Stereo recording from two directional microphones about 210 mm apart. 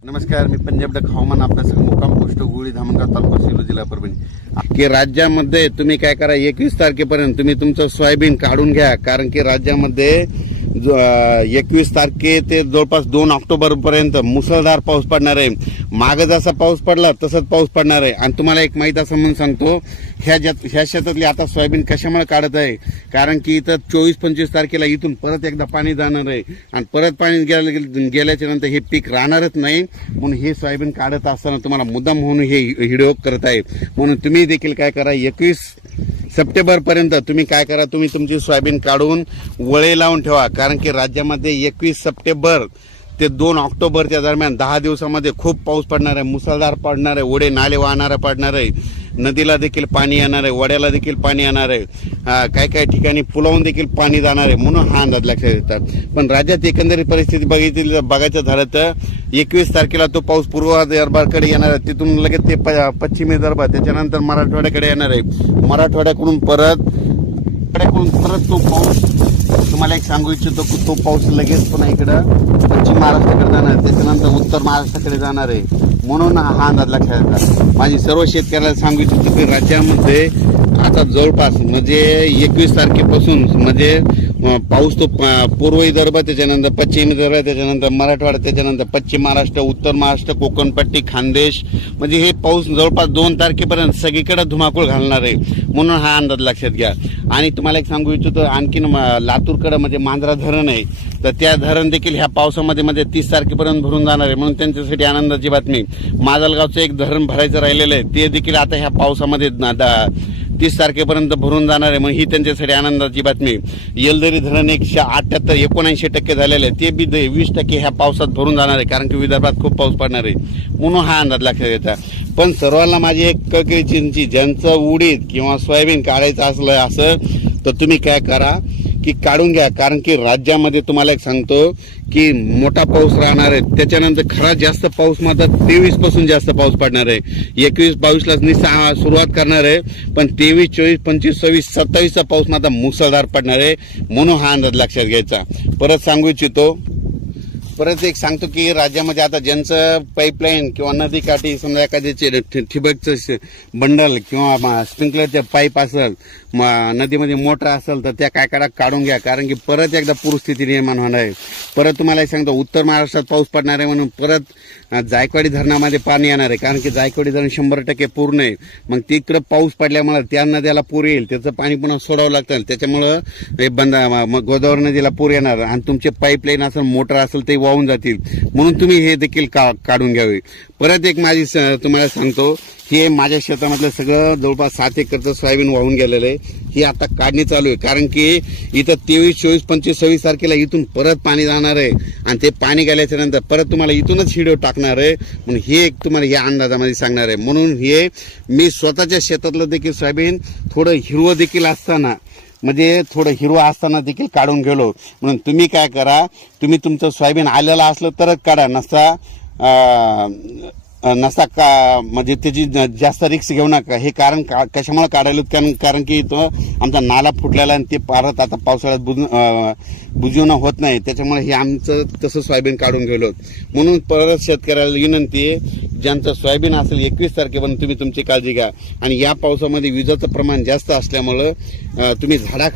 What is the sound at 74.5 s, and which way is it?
Speech, 20° left (ahead or behind).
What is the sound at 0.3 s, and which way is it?
Speech, 10° left (ahead or behind).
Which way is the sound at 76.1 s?
15° left (ahead or behind).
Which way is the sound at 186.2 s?
50° left (ahead or behind).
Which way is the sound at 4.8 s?
50° left (ahead or behind).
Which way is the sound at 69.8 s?
15° left (ahead or behind).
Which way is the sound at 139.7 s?
50° left (ahead or behind).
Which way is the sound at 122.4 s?
40° left (ahead or behind).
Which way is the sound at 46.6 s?
35° left (ahead or behind).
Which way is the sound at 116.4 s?
30° left (ahead or behind).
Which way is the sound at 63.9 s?
5° right (ahead or behind).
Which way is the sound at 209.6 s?
35° left (ahead or behind).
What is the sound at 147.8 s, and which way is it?
Speech, 45° left (ahead or behind).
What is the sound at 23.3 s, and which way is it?
A man's voice, 50° left (ahead or behind).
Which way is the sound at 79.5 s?
50° left (ahead or behind).